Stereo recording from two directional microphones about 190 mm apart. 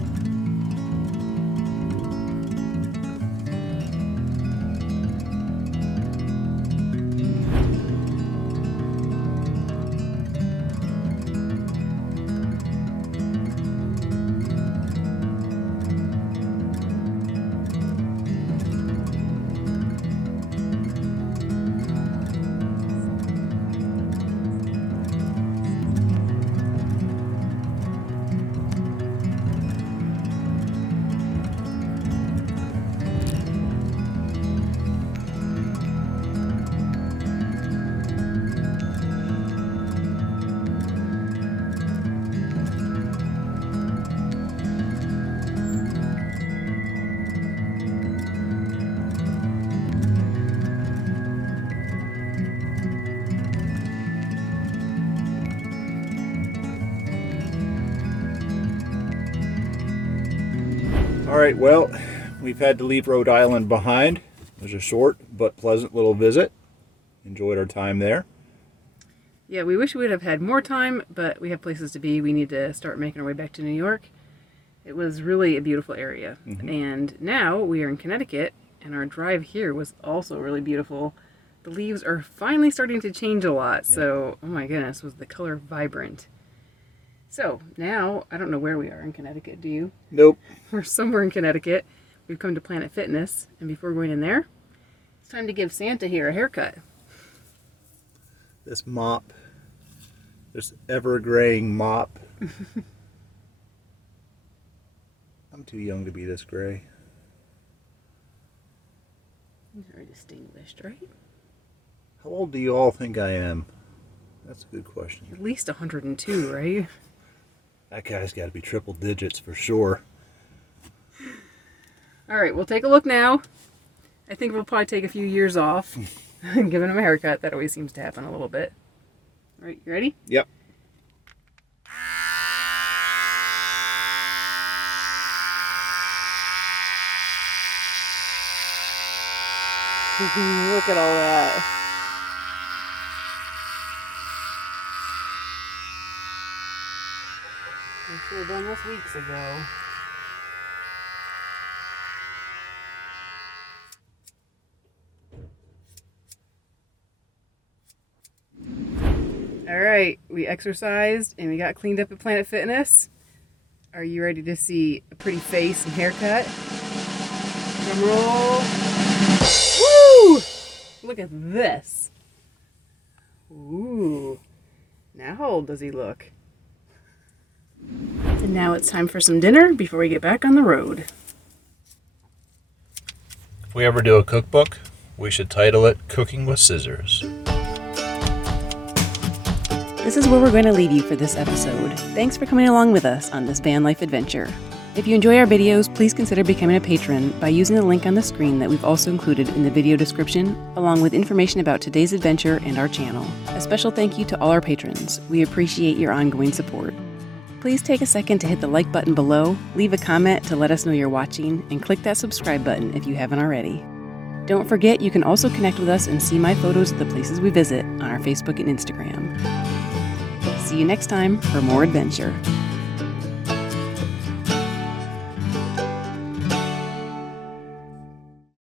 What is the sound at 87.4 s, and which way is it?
Speech, centre (ahead or behind).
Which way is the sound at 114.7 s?
15° left (ahead or behind).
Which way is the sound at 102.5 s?
Centre (ahead or behind).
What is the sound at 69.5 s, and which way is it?
Speech, 5° right (ahead or behind).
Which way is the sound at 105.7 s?
10° left (ahead or behind).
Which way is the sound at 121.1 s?
5° right (ahead or behind).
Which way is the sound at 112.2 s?
10° left (ahead or behind).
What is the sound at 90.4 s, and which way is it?
Speech, centre (ahead or behind).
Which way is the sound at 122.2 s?
5° right (ahead or behind).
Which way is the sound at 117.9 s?
10° left (ahead or behind).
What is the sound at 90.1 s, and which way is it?
Speech, 15° left (ahead or behind).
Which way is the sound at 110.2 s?
5° right (ahead or behind).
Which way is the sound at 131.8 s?
10° left (ahead or behind).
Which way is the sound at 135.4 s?
10° left (ahead or behind).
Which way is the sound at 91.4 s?
5° right (ahead or behind).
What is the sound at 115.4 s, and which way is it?
Speech, 5° right (ahead or behind).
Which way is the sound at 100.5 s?
15° left (ahead or behind).